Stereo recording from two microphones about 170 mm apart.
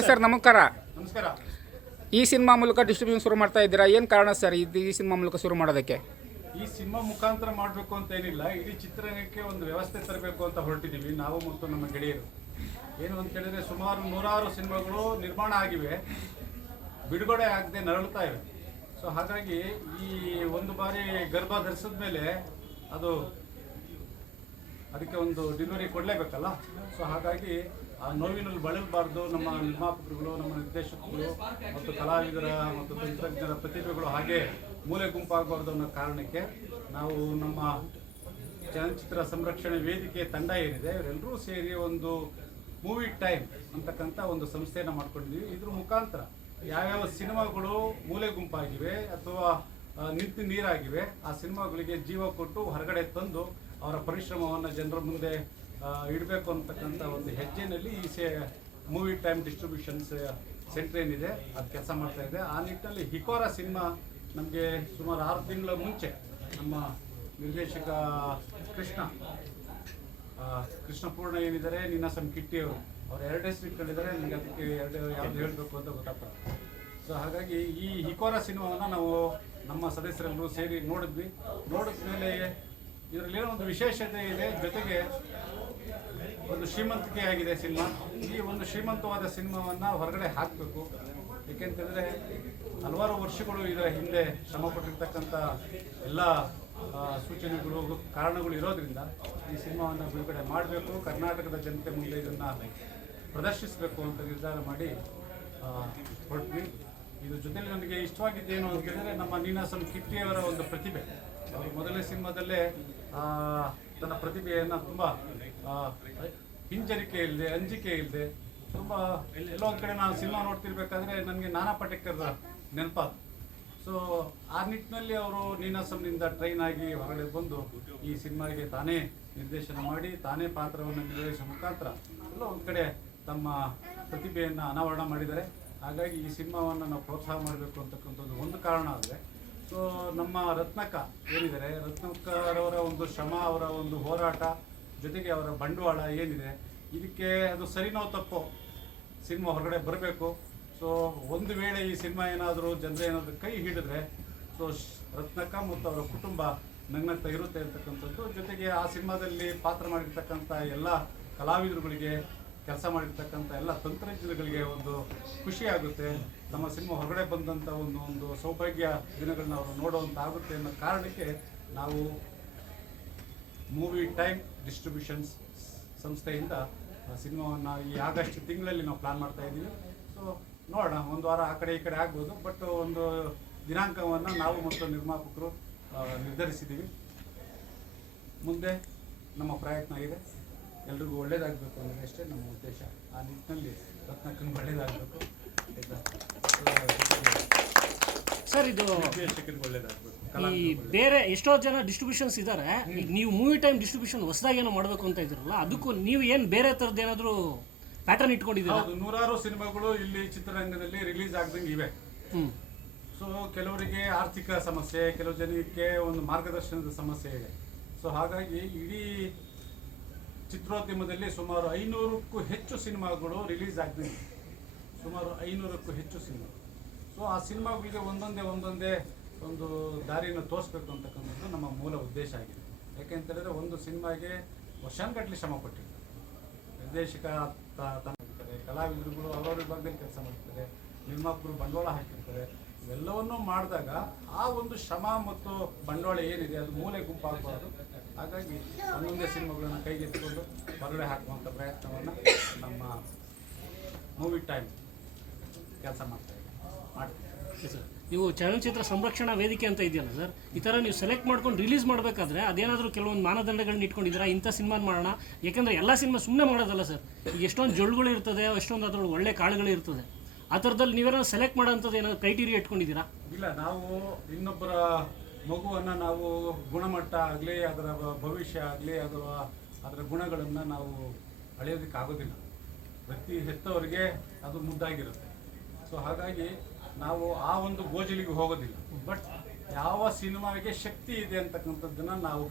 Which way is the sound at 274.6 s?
5° left (ahead or behind).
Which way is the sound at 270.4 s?
60° right (ahead or behind).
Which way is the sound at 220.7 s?
5° left (ahead or behind).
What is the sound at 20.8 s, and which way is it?
Speech, 5° left (ahead or behind).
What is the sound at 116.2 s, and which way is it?
A man's voice, 5° left (ahead or behind).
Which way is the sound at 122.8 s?
5° left (ahead or behind).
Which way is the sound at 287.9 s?
10° left (ahead or behind).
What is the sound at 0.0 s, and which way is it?
Speech, 5° right (ahead or behind).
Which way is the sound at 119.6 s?
5° left (ahead or behind).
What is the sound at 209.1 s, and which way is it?
Speech, 10° left (ahead or behind).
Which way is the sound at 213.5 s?
5° left (ahead or behind).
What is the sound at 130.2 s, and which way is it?
A man's voice, 5° left (ahead or behind).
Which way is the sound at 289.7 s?
5° left (ahead or behind).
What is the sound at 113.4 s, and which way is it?
A man's voice, centre (ahead or behind).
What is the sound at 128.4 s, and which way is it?
A man's voice, 5° left (ahead or behind).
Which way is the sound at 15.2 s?
5° left (ahead or behind).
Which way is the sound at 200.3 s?
60° right (ahead or behind).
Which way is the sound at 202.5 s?
55° right (ahead or behind).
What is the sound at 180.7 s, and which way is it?
A man's voice, 5° left (ahead or behind).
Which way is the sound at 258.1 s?
60° right (ahead or behind).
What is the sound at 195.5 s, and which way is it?
Speech, 65° right (ahead or behind).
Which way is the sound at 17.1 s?
5° left (ahead or behind).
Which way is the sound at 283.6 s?
5° left (ahead or behind).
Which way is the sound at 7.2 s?
5° left (ahead or behind).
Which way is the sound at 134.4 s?
5° left (ahead or behind).